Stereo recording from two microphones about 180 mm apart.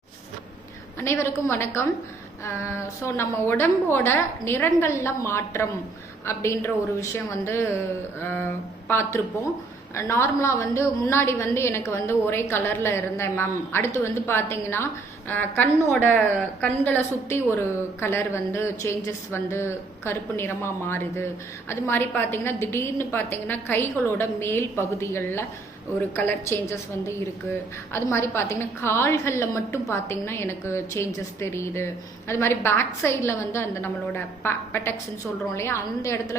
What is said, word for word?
அனைவருக்கும் வணக்கம். ஸோ நம்ம உடம்போட நிறங்கள்ல மாற்றம் அப்படின்ற ஒரு விஷயம் வந்து பார்த்துருப்போம். நார்மலாக வந்து முன்னாடி வந்து எனக்கு வந்து ஒரே கலரில் இருந்தேன் மேம். அடுத்து வந்து பார்த்தீங்கன்னா கண்ணோட கண்களை சுற்றி ஒரு கலர் வந்து சேஞ்சஸ் வந்து கருப்பு நிறமாக மாறுது. அது மாதிரி பார்த்தீங்கன்னா திடீர்னு பார்த்தீங்கன்னா கைகளோட மேல் பகுதிகளில் ஒரு கலர் சேஞ்சஸ் வந்து இருக்குது. அது மாதிரி பார்த்தீங்கன்னா கால்களில் மட்டும் பார்த்தீங்கன்னா எனக்கு சேஞ்சஸ் தெரியுது. அது மாதிரி பேக் சைடில் வந்து அந்த நம்மளோட பட்டக்ஸ்ன்னு சொல்கிறோம் இல்லையா, அந்த இடத்துல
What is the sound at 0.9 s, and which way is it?
A woman's voice, 15° left (ahead or behind).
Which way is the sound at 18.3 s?
15° left (ahead or behind).